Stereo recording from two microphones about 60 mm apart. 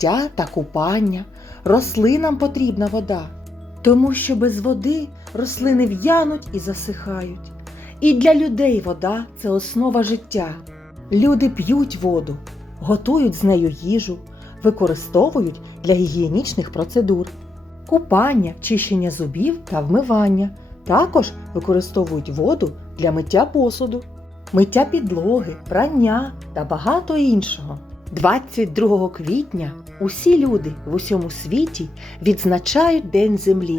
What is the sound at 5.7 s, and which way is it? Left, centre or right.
Speech, left.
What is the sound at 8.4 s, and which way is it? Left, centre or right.
A woman's voice, centre.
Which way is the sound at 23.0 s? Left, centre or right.
Left.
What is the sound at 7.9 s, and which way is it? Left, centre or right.
A woman's voice, centre.